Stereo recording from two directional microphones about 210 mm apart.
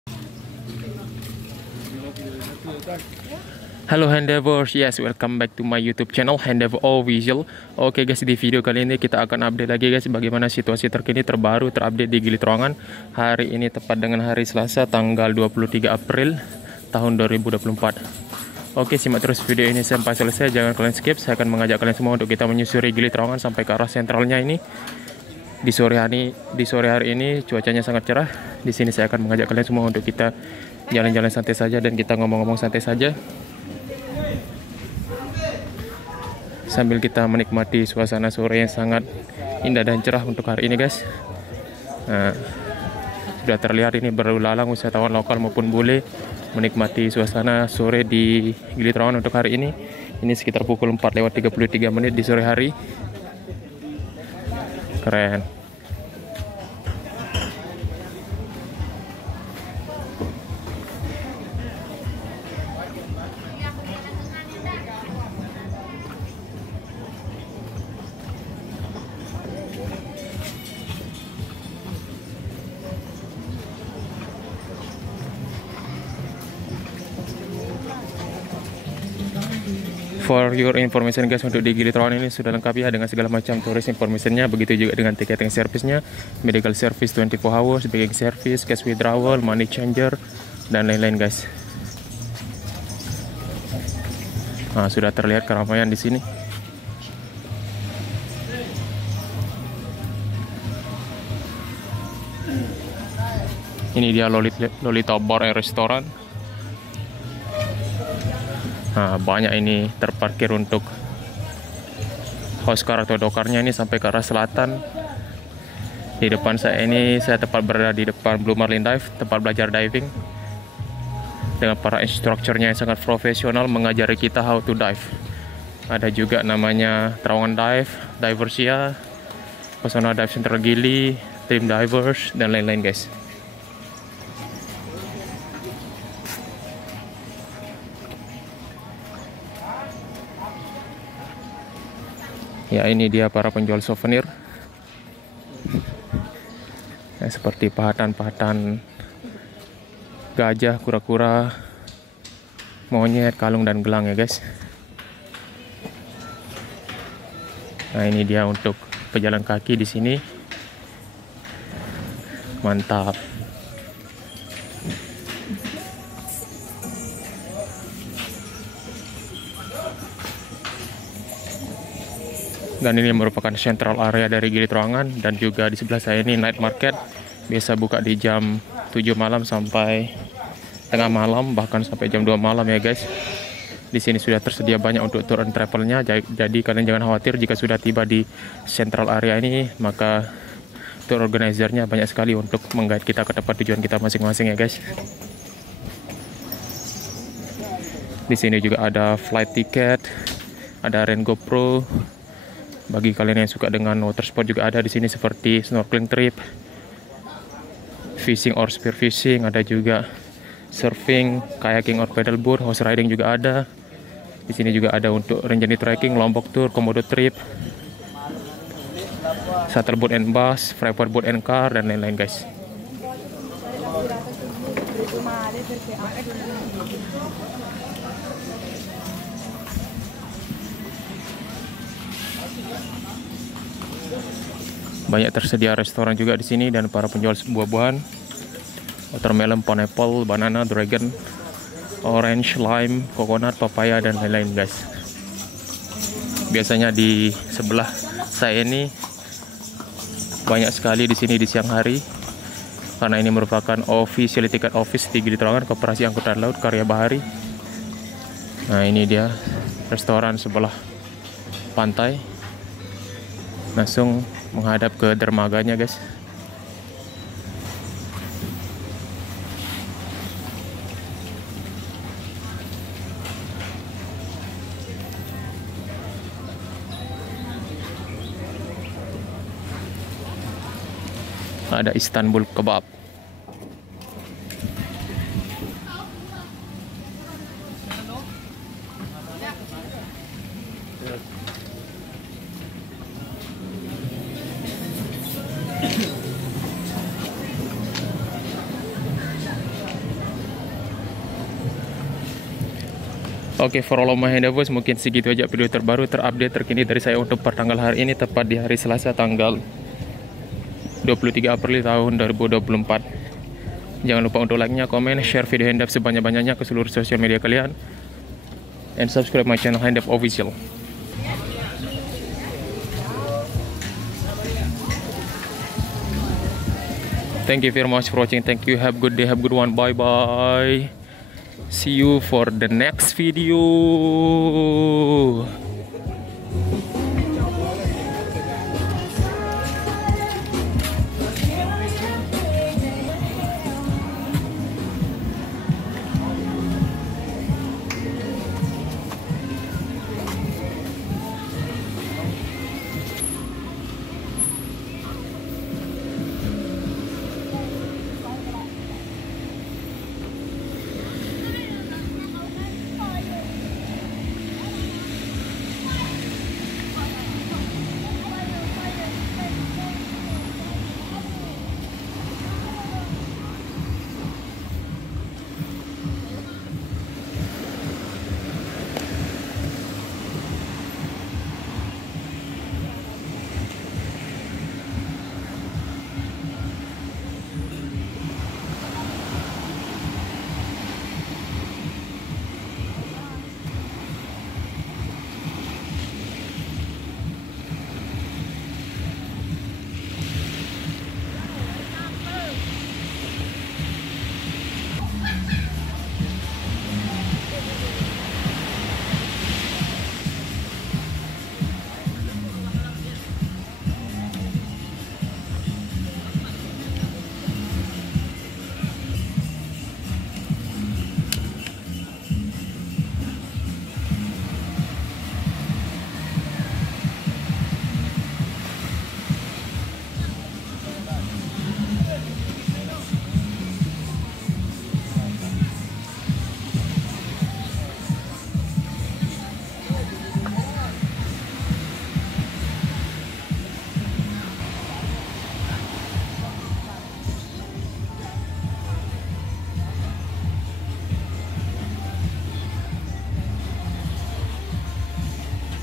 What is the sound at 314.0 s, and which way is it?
Speech, 5° left (ahead or behind).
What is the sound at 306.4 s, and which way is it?
Speech, 5° right (ahead or behind).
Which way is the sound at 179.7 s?
5° right (ahead or behind).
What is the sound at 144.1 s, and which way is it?
Speech, 10° left (ahead or behind).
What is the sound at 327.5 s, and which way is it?
Speech, 5° left (ahead or behind).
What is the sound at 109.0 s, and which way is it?
Speech, 10° left (ahead or behind).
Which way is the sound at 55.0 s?
5° left (ahead or behind).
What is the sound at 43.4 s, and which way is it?
Speech, 15° left (ahead or behind).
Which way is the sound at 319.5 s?
Centre (ahead or behind).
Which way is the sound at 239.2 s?
20° left (ahead or behind).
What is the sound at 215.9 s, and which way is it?
Speech, 15° left (ahead or behind).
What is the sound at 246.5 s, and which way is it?
Speech, 10° left (ahead or behind).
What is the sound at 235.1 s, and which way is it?
Speech, 20° left (ahead or behind).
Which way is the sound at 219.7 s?
10° left (ahead or behind).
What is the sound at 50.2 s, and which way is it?
Speech, centre (ahead or behind).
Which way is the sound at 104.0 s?
5° left (ahead or behind).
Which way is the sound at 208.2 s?
10° left (ahead or behind).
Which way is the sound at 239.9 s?
15° left (ahead or behind).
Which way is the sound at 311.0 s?
Centre (ahead or behind).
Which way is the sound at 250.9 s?
10° left (ahead or behind).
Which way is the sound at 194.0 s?
30° left (ahead or behind).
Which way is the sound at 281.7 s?
15° left (ahead or behind).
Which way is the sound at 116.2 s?
5° left (ahead or behind).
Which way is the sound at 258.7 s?
25° left (ahead or behind).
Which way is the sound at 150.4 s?
15° left (ahead or behind).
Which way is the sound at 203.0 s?
15° left (ahead or behind).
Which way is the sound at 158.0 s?
5° left (ahead or behind).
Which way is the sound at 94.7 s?
15° left (ahead or behind).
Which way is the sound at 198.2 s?
10° left (ahead or behind).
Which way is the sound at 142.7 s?
20° left (ahead or behind).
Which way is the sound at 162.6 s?
5° left (ahead or behind).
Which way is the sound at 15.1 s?
5° left (ahead or behind).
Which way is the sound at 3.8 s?
10° left (ahead or behind).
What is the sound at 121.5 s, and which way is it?
Speech, 5° left (ahead or behind).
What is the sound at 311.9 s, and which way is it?
Speech, 5° left (ahead or behind).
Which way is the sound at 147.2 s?
15° left (ahead or behind).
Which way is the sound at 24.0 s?
10° left (ahead or behind).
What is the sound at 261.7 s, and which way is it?
Speech, 30° left (ahead or behind).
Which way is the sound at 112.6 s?
5° left (ahead or behind).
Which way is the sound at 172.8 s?
10° left (ahead or behind).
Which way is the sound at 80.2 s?
5° left (ahead or behind).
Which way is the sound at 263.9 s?
15° left (ahead or behind).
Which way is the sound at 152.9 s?
15° left (ahead or behind).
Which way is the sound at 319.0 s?
15° right (ahead or behind).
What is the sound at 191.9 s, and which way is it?
Speech, 10° left (ahead or behind).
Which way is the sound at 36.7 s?
15° left (ahead or behind).